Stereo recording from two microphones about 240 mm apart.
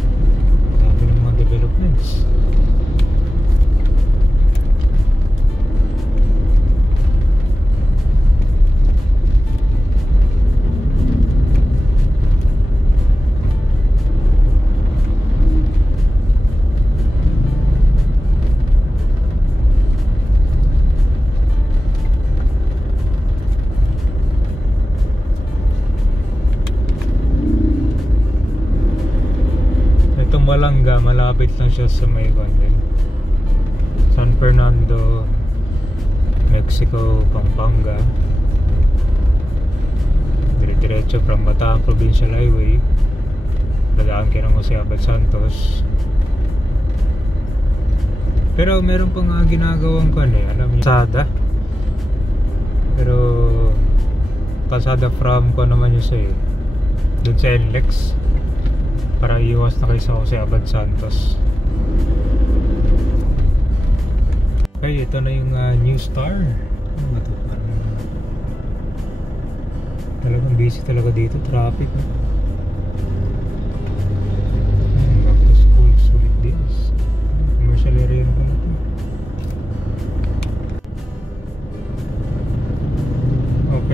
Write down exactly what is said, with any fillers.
Dami ng mga developments. Malanga, malapit lang siya sa may San Fernando, Mexico, Pampanga. Dire-diretso from Bataan Provincial Highway, dadaan kayo ng Jose Abad Santos. Pero meron pang uh, ginagawang kan eh, alam niyo, kalsada. Pero kalsada from ko naman yun sa'yo, dun sa N L E X, para iwas na kayo sa Jose Abad Santos. Okay, ito na yung uh, New Star. Ano ba ito? Parang talagang busy talaga dito, traffic, no? hmm, Back to school, sulit deals. Commercial area na pala ito.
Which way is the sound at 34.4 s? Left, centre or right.
Left.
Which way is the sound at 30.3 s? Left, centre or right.
Left.